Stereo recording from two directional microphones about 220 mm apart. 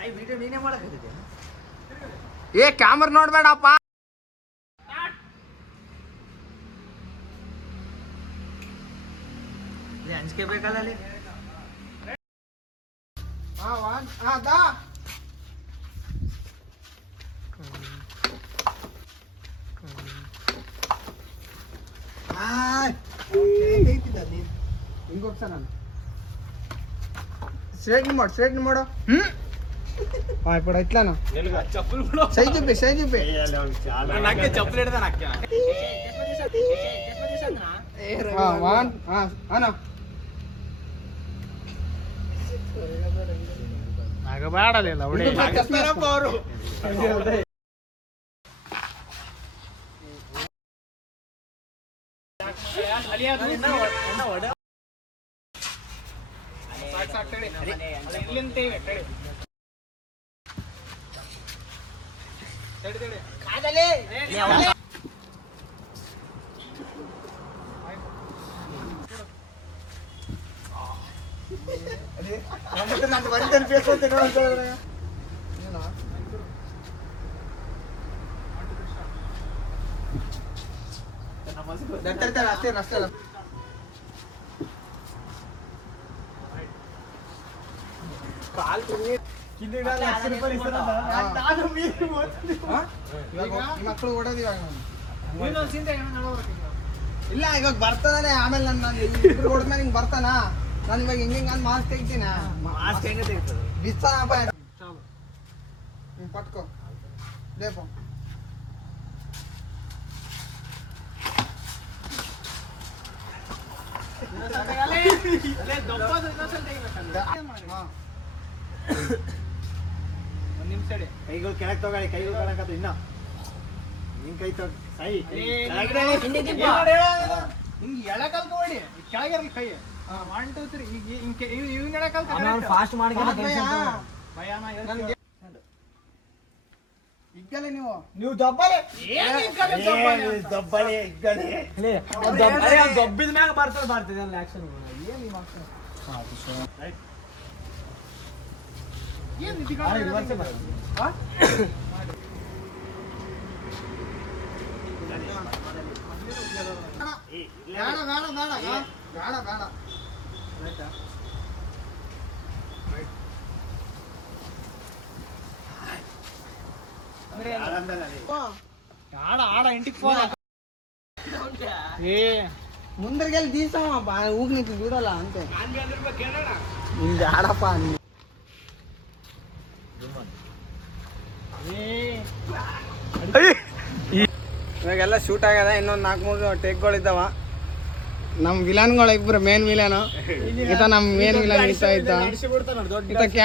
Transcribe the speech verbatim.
ಏ ಕ್ಯಾಮರಾ ನೋಡ್ಬೇಡಪ್ಪ. ಅಂಜಿಕೆ ಬೇಕಲ್ಲ ಅಲ್ಲಿ. స్ట్రైట్ని మాడు స్ట్రైట్ని మాడు ఇప్పుడు ఎట్లానా సై చెప్పి సై చెప్పి ಮಕ್ಕಳು ಓಡೋದು ಇಲ್ಲ ಇವಾಗ ಬರ್ತಾನೆ. ಆಮೇಲೆ ನಾನು ಹೊಡೆದ್ಮೇಲೆ ಹಿಂಗ್ ಬರ್ತಾನ. ನಾನು ಇವಾಗ ಹಿಂಗ ಹಿಂಗ ಮಾಸ್ಕ್ ತೆಗಿತೀನ. ಮಾಸ್ಕ್ ಹೆಂಗ ತೆಗಿತದೆ ಬಿಸ್ತಾನಪ್ಪ. ಪಟ್ಕೋ ಲೇಪ ಒಂದ್ ನಿಮಿಷ ಕೈಗಳು ಕೆಳಗೆ ತಗೊಳ್ಳಿ. ಕೈಗಳು ಕಾಣಕತ್ತು ಇನ್ನ ನಿನ್ ಕೈ ತಗ ಸೈ ಹಿಂಗ್ ಎಳಕಲ್ ತಗೊಳ್ಳಿ. ಕೆಳಗಿರಲಿ ಕೈ. ಒನ್ ಟೂ ತ್ರೀ ಈಗ ಇವ್ ಎಳಕಲ್ ಫಾಸ್ಟ್ ಮಾಡಿ ಇಗ್ಗಲೆ ನೀವು ನೀವು ದಬ್ಬಲೆ ದಬ್ಬಲೆ ಇಗ್ಗಲೆ ದಬ್ಬಿದ ಮ್ಯಾಗ ಬರ್ತದೆ ಬರ್ತದೆ ಅಲ್ಲ ಆಕ್ಷನ್ ಏನ್ ನೀವು ರೈಟ್ ಏನ್ ನಿಧಿ ಕಾಣೆ ವರ್ಷ ಬರ್ತದೆ ಹಾ ಬೇಡ ಬೇಡ ಬೇಡ ಬೇಡ ಬೇಡ ರೈಟಾ ರೈಟ್ ఆడ ఆడ ఇంటికి పోదా ఏ ముందరికి తీసామా ఊకి నీకు చూడాలా అంతే. ఇది ఆడపా అని ಇವಾಗೆಲ್ಲ ಶೂಟ್ ಆಗ್ಯದ. ಇನ್ನೊಂದು ನಾಲ್ಕು ಮೂರು ಟೇಕ್ಗಳಿದ್ದಾವ. ನಮ್ಮ ವಿಲನ್ಗಳು ಇಬ್ಬರು ಮೇನ್ ವಿಲನ್ ಈತ. ನಮ್ಮ ಮೇನ್ ವಿಲನ್ ಈತ ಐತ.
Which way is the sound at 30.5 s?
40° left (ahead or behind).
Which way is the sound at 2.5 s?
10° left (ahead or behind).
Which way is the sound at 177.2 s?
20° left (ahead or behind).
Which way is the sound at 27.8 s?
15° left (ahead or behind).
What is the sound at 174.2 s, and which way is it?
Speech, 25° left (ahead or behind).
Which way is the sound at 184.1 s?
10° left (ahead or behind).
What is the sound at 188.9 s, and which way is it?
Speech, 20° left (ahead or behind).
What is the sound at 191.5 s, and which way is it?
Speech, 20° left (ahead or behind).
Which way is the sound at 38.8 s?
45° left (ahead or behind).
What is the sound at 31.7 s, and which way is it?
Speech, centre (ahead or behind).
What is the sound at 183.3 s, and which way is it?
Speech, 10° left (ahead or behind).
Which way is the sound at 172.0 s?
35° right (ahead or behind).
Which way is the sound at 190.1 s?
5° left (ahead or behind).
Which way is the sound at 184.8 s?
5° right (ahead or behind).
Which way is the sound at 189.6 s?
40° left (ahead or behind).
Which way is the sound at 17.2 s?
Centre (ahead or behind).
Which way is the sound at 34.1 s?
5° left (ahead or behind).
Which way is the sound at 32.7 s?
15° left (ahead or behind).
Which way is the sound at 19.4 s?
Centre (ahead or behind).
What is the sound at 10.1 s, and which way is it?
Speech, 15° right (ahead or behind).